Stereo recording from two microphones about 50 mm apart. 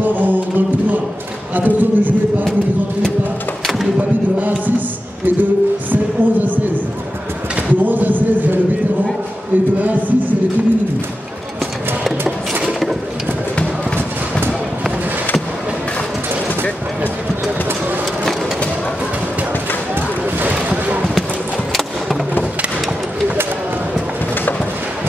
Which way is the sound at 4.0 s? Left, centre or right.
Right.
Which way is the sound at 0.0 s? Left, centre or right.
Right.